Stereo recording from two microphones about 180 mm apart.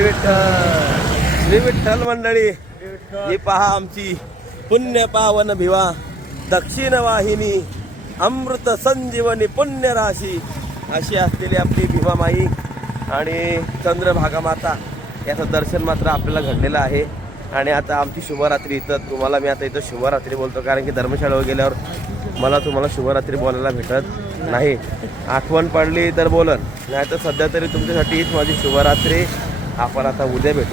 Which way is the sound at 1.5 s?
15° right (ahead or behind).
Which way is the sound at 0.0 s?
20° right (ahead or behind).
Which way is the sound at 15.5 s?
15° right (ahead or behind).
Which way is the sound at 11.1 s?
25° right (ahead or behind).